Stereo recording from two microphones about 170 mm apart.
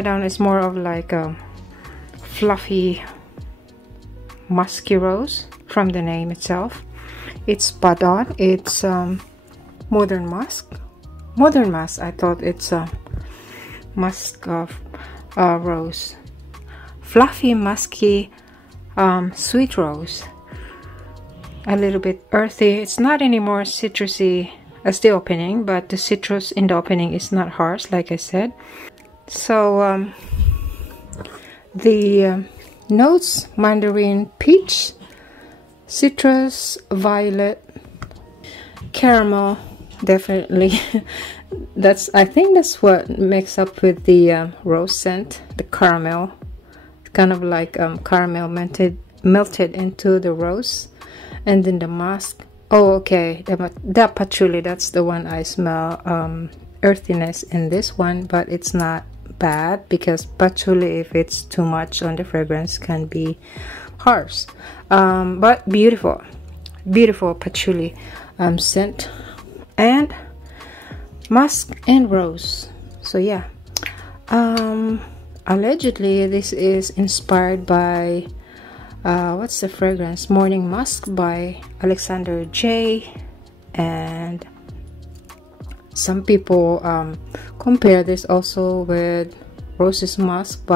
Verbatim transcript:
Down is more of like a fluffy musky rose from the name itself. It's spot on. It's um, modern musk. Modern musk. I thought it's a musk of uh, rose. Fluffy, musky, um, sweet rose. A little bit earthy. It's not any more citrusy as the opening, but the citrus in the opening is not harsh, like I said. So um, the uh, notes: mandarin, peach, citrus, violet, caramel. Definitely, that's I think that's what makes up with the uh, rose scent. The caramel, kind of like um, caramel melted melted into the rose, and then the musk. Oh, okay, the, that patchouli. That's the one I smell. Um, earthiness in this one, but it's not bad, because patchouli, if it's too much on the fragrance, can be harsh, um, but beautiful beautiful patchouli um, scent, and musk and rose. So yeah, um, allegedly this is inspired by uh, what's the fragrance, Morning Musk by Alexander J, and some people um, compare this also with Rose's Musk by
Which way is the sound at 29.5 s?
Centre (ahead or behind).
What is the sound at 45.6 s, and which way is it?
A woman's voice, 25° left (ahead or behind).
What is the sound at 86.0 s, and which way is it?
Speech, 25° left (ahead or behind).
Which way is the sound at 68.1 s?
20° left (ahead or behind).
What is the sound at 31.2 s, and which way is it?
Speech, 15° left (ahead or behind).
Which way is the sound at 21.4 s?
Centre (ahead or behind).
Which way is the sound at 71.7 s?
30° left (ahead or behind).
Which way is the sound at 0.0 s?
10° left (ahead or behind).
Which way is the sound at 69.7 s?
15° left (ahead or behind).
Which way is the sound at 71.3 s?
15° left (ahead or behind).